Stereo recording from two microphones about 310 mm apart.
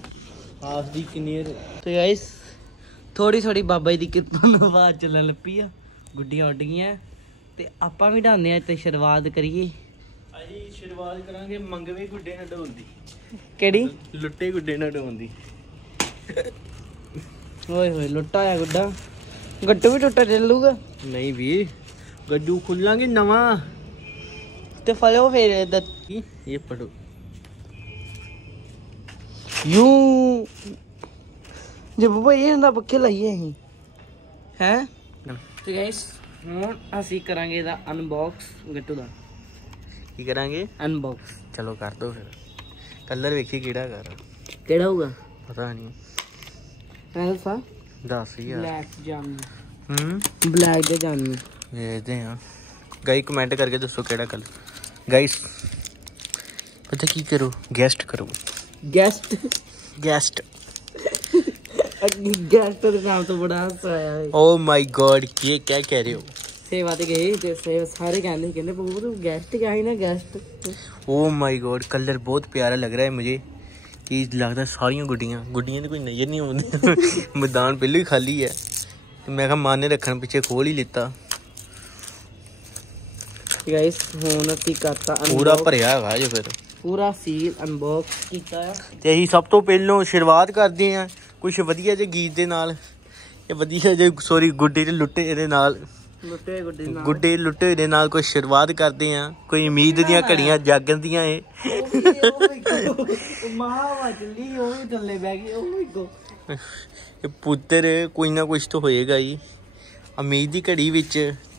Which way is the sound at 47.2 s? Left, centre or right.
Centre.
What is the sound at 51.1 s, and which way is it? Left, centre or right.
Speech, centre.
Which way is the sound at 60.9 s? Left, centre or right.
Centre.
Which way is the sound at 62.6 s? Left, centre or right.
Centre.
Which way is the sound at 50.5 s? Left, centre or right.
Centre.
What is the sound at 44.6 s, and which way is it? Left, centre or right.
A man's voice, centre.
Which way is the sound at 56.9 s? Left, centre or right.
Centre.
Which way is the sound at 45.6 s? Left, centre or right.
Centre.